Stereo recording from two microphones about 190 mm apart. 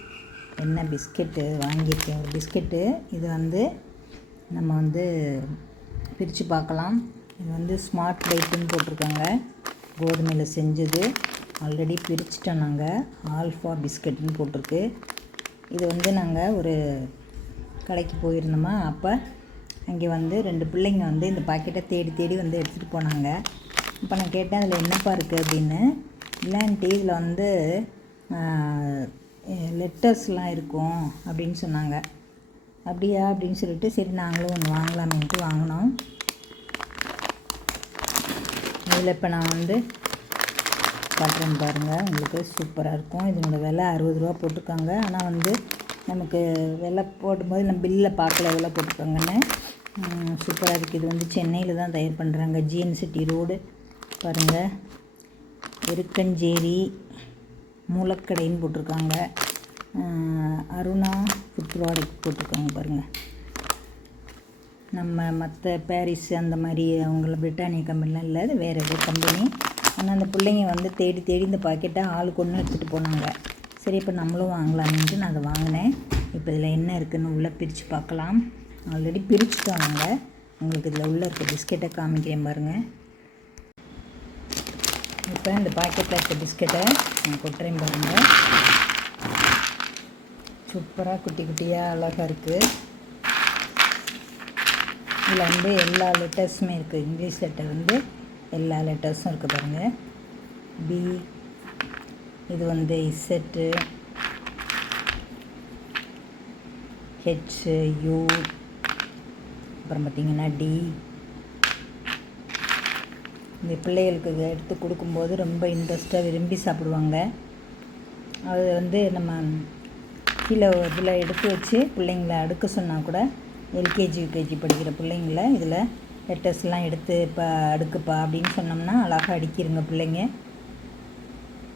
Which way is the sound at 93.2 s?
10° right (ahead or behind).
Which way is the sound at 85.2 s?
45° left (ahead or behind).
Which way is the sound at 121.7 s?
10° left (ahead or behind).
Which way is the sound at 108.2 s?
25° right (ahead or behind).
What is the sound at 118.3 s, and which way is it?
Speech, 10° left (ahead or behind).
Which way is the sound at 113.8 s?
10° left (ahead or behind).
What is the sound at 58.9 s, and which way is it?
Speech, 30° right (ahead or behind).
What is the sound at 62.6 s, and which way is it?
A woman's voice, 10° left (ahead or behind).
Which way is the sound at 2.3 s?
15° left (ahead or behind).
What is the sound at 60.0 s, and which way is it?
A woman's voice, 10° left (ahead or behind).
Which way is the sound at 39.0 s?
10° left (ahead or behind).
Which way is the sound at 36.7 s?
5° left (ahead or behind).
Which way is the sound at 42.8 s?
10° left (ahead or behind).